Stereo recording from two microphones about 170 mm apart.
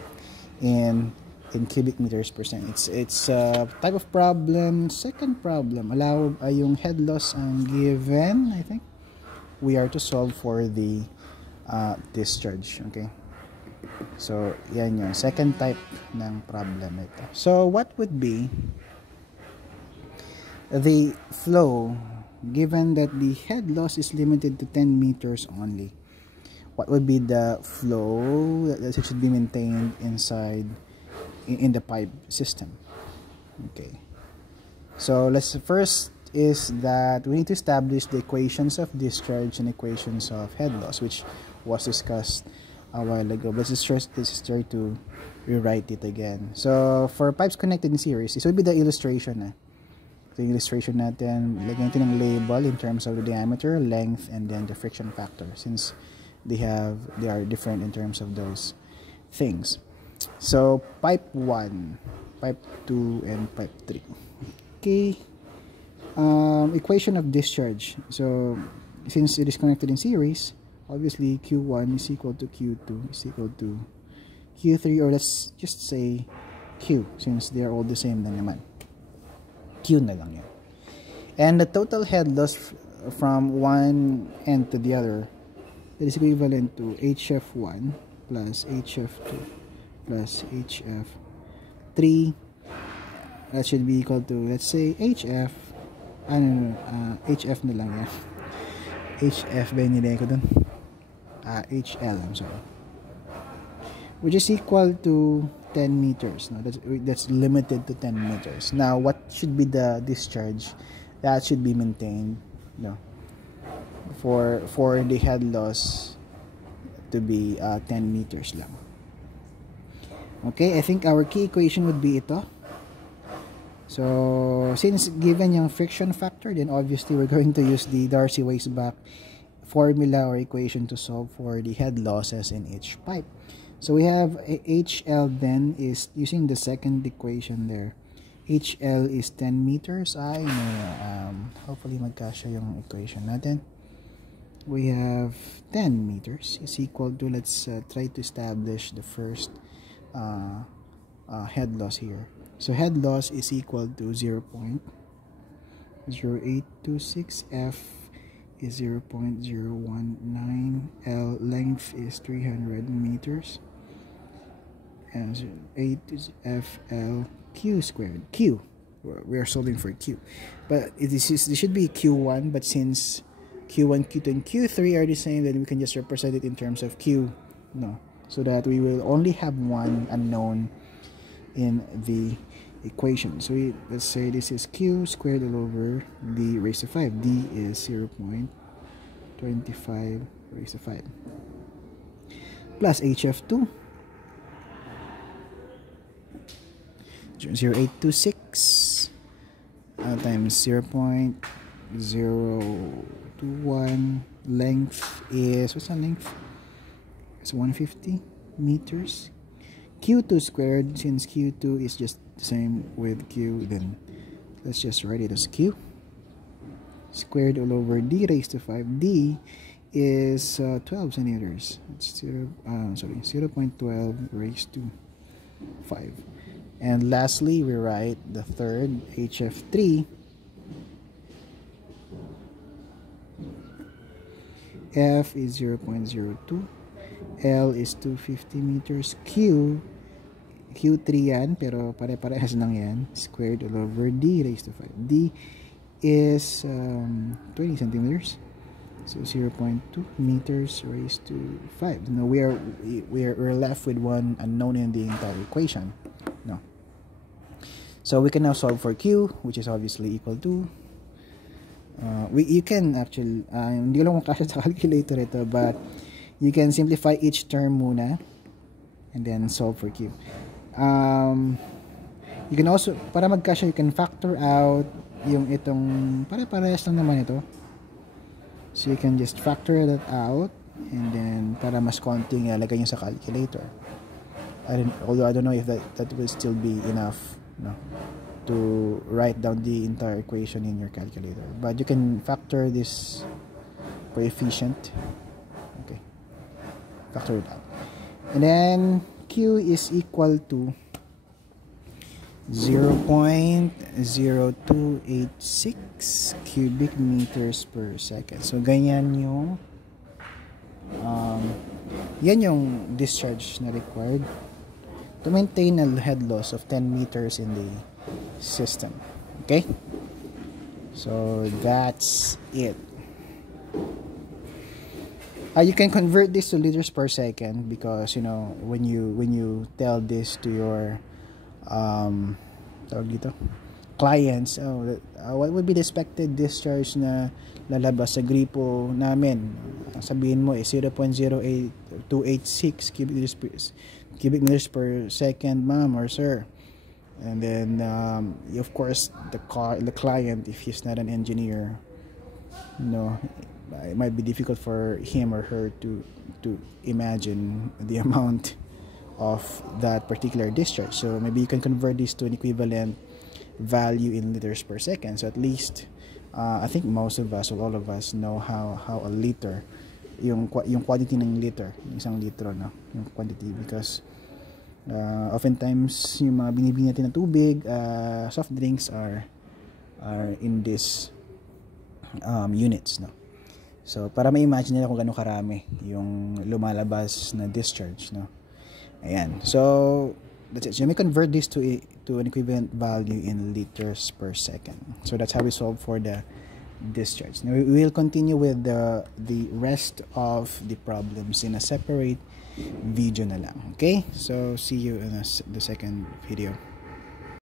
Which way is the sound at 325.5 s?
40° left (ahead or behind).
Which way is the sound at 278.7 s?
40° left (ahead or behind).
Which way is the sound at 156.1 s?
35° left (ahead or behind).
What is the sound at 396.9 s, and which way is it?
A man's voice, 50° left (ahead or behind).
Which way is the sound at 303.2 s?
50° left (ahead or behind).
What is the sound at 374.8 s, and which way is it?
Speech, 35° left (ahead or behind).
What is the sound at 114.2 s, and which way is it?
Speech, 30° left (ahead or behind).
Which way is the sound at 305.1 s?
35° left (ahead or behind).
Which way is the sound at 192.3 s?
40° left (ahead or behind).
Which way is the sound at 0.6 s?
20° left (ahead or behind).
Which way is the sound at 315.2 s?
35° left (ahead or behind).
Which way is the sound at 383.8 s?
20° left (ahead or behind).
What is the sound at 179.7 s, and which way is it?
Speech, 20° left (ahead or behind).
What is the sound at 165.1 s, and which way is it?
Speech, 45° left (ahead or behind).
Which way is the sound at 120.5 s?
40° left (ahead or behind).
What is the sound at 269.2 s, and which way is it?
A woman's voice, 35° left (ahead or behind).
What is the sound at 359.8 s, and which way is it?
A man's voice, 35° left (ahead or behind).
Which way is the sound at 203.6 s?
40° left (ahead or behind).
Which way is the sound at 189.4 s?
40° left (ahead or behind).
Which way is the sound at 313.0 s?
35° left (ahead or behind).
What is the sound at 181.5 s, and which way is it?
Speech, 30° left (ahead or behind).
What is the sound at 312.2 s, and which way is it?
A man's voice, 55° left (ahead or behind).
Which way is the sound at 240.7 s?
40° left (ahead or behind).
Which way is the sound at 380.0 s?
30° left (ahead or behind).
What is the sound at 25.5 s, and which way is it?
Speech, 30° left (ahead or behind).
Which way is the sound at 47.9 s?
25° left (ahead or behind).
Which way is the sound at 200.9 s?
40° left (ahead or behind).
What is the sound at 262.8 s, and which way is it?
Speech, 35° left (ahead or behind).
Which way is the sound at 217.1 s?
40° left (ahead or behind).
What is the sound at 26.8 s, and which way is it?
Speech, 20° left (ahead or behind).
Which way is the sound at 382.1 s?
25° left (ahead or behind).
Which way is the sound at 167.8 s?
40° left (ahead or behind).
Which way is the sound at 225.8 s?
40° left (ahead or behind).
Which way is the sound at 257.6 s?
30° left (ahead or behind).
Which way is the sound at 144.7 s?
40° left (ahead or behind).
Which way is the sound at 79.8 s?
30° left (ahead or behind).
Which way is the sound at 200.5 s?
50° left (ahead or behind).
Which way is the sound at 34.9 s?
25° left (ahead or behind).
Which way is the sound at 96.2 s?
40° left (ahead or behind).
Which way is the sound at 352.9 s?
35° left (ahead or behind).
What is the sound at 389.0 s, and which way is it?
Speech, 35° left (ahead or behind).